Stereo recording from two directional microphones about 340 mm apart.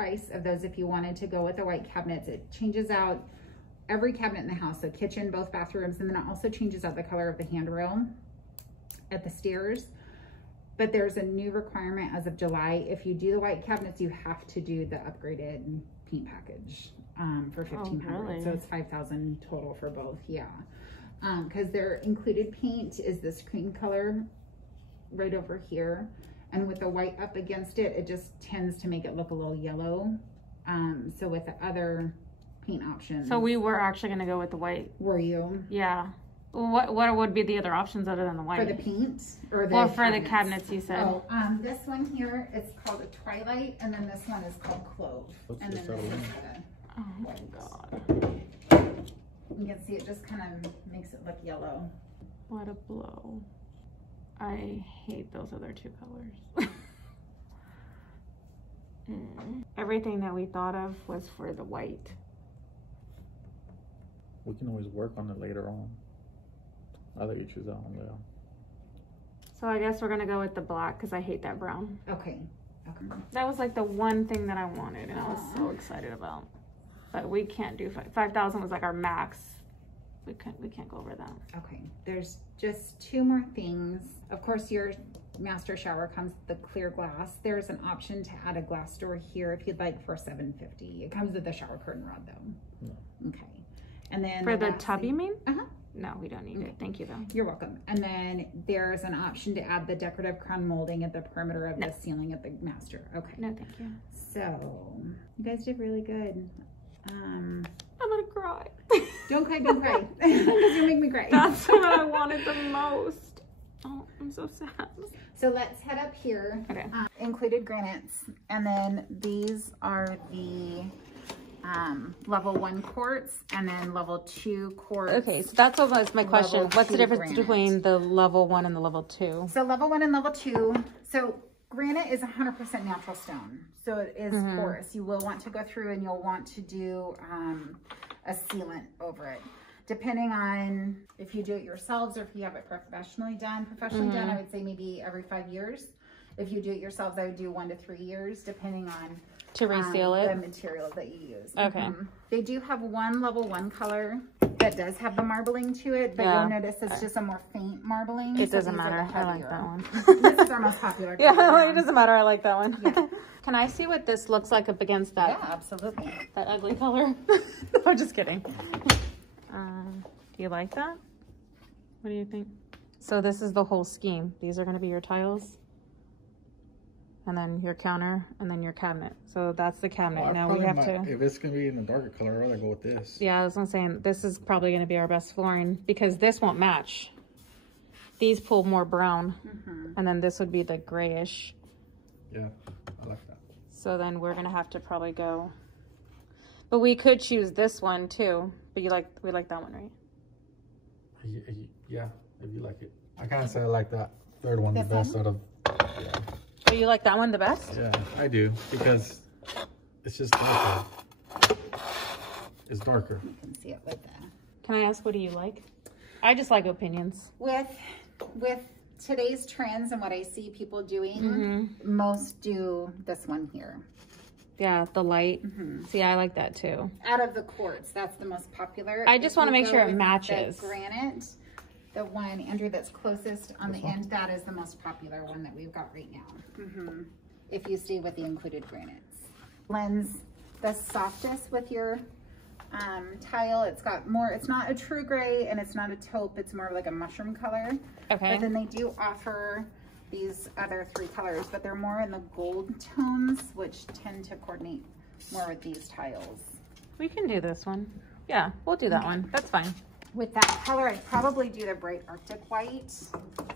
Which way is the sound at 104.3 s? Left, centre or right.
Left.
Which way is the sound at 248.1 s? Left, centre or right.
Centre.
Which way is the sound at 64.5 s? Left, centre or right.
Centre.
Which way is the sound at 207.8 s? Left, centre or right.
Left.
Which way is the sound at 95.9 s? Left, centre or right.
Centre.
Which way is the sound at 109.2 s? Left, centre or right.
Left.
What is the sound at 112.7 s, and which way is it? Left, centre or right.
Speech, centre.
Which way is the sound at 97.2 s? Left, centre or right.
Left.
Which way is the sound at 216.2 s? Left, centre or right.
Centre.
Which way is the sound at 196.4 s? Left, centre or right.
Centre.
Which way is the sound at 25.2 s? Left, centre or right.
Left.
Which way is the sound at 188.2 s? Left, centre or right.
Centre.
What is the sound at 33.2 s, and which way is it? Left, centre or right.
A woman's voice, centre.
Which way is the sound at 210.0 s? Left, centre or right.
Left.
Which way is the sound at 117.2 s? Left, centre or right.
Centre.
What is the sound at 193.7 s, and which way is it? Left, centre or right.
A woman's voice, centre.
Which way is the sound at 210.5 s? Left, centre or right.
Centre.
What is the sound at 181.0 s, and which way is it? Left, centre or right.
Speech, left.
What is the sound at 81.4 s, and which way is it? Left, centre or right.
A woman's voice, left.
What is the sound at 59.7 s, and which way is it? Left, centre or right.
A woman's voice, centre.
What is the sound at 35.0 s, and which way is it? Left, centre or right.
Speech, left.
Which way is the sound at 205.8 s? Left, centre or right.
Centre.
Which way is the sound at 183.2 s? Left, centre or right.
Centre.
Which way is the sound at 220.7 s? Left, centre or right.
Centre.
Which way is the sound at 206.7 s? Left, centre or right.
Centre.